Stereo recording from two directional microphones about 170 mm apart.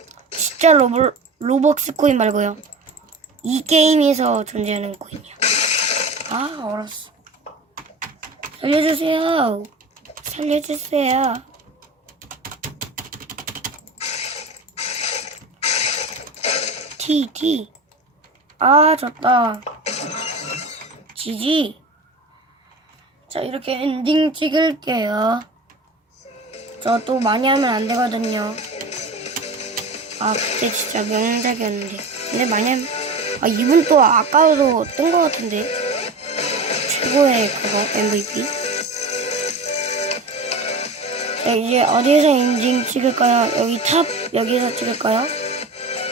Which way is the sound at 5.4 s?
40° left (ahead or behind).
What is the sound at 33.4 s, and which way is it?
Speech, 55° right (ahead or behind).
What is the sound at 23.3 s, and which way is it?
A woman's voice, 35° right (ahead or behind).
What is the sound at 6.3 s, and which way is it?
Speech, 35° right (ahead or behind).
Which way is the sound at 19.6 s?
40° left (ahead or behind).